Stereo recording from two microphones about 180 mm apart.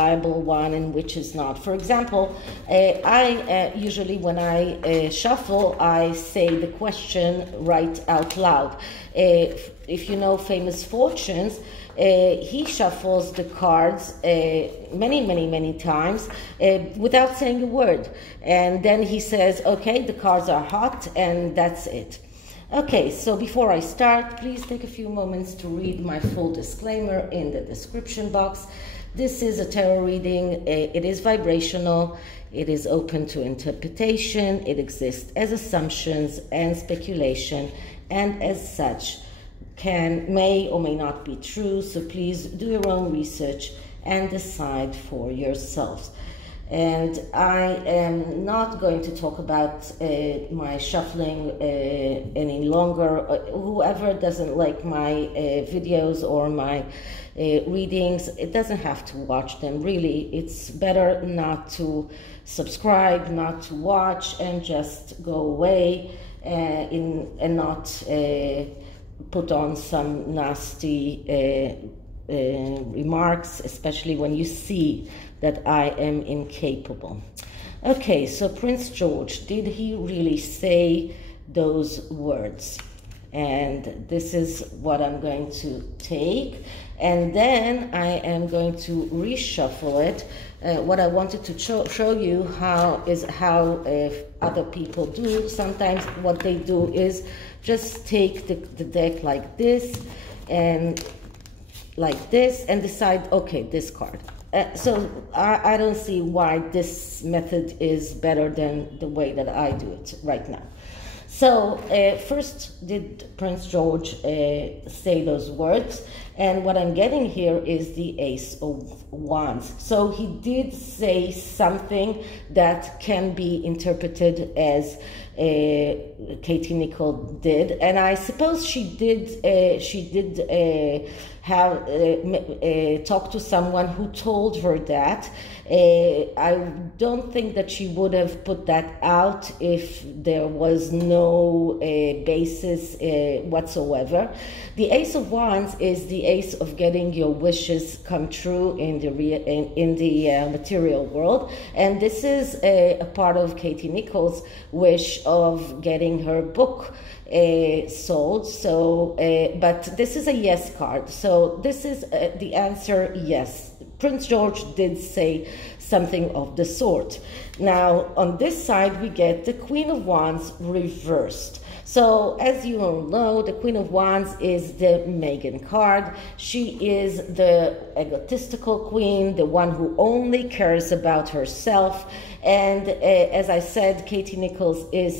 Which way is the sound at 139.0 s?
45° left (ahead or behind).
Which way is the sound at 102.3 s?
50° left (ahead or behind).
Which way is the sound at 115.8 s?
40° left (ahead or behind).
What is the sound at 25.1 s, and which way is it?
Speech, 55° left (ahead or behind).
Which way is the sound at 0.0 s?
50° left (ahead or behind).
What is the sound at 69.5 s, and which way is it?
A woman's voice, 45° left (ahead or behind).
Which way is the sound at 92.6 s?
55° left (ahead or behind).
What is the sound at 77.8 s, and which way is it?
A woman's voice, 40° left (ahead or behind).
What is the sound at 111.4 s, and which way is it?
A woman's voice, 40° left (ahead or behind).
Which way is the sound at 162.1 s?
45° left (ahead or behind).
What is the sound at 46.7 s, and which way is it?
Speech, 45° left (ahead or behind).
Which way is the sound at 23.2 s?
45° left (ahead or behind).